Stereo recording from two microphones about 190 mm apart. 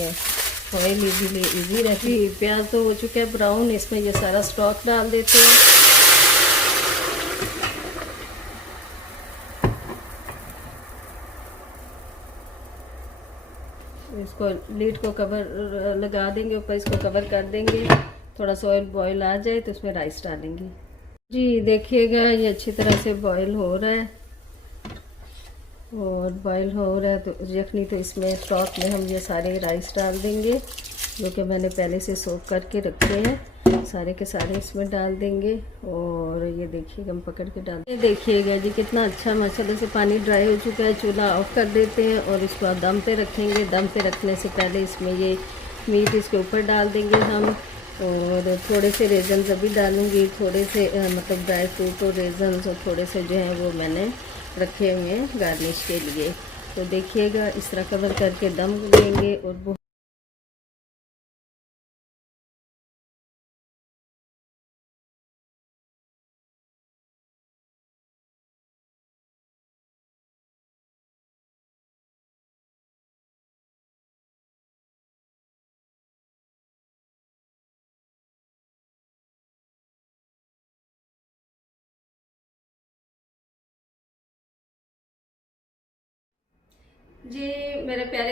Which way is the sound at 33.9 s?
35° left (ahead or behind).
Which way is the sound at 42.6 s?
35° left (ahead or behind).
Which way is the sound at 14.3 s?
35° left (ahead or behind).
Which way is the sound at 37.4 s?
30° left (ahead or behind).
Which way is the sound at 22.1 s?
30° left (ahead or behind).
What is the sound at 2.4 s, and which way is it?
Speech, 35° left (ahead or behind).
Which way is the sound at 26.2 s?
35° left (ahead or behind).